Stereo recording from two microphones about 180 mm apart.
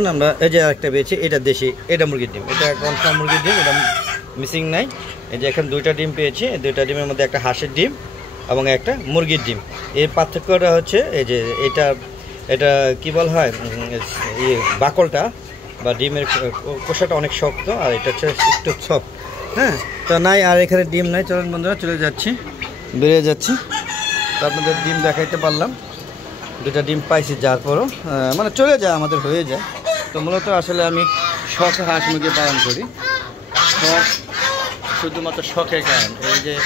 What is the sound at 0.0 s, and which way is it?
Speech, 30° right (ahead or behind).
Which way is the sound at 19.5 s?
15° right (ahead or behind).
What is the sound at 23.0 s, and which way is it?
Speech, 15° left (ahead or behind).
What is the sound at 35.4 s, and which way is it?
Speech, 5° right (ahead or behind).